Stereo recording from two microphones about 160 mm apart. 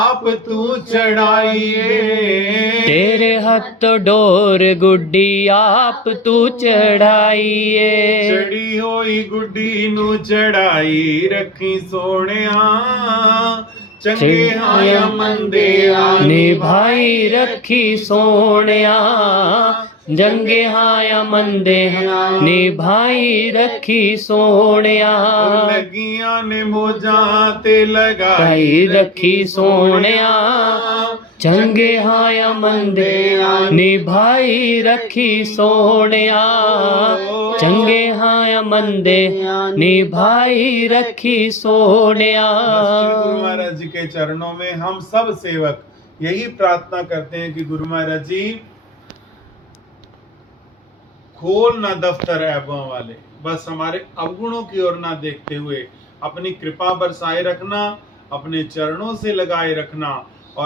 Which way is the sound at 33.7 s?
50° left (ahead or behind).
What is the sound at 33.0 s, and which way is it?
Mantra, 15° left (ahead or behind).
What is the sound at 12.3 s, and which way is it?
Mantra, 30° left (ahead or behind).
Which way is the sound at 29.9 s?
45° left (ahead or behind).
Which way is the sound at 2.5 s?
30° left (ahead or behind).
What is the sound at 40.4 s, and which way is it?
Mantra, 50° left (ahead or behind).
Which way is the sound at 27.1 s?
25° left (ahead or behind).